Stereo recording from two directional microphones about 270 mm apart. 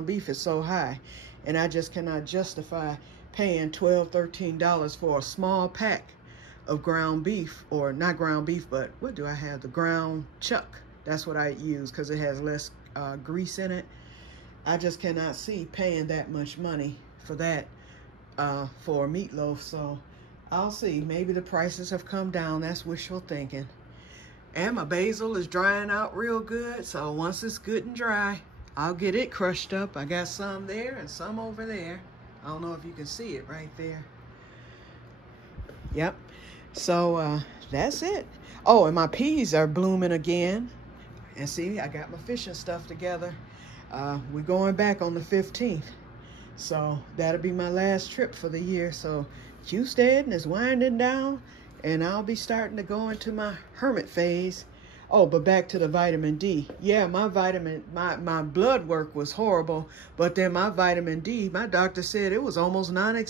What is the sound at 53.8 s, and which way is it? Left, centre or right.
Speech, centre.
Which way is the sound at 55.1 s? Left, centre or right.
Centre.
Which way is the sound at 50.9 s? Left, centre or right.
Centre.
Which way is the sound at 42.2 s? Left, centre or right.
Centre.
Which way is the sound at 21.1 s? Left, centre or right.
Right.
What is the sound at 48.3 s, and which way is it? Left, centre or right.
Speech, right.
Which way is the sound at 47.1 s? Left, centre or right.
Centre.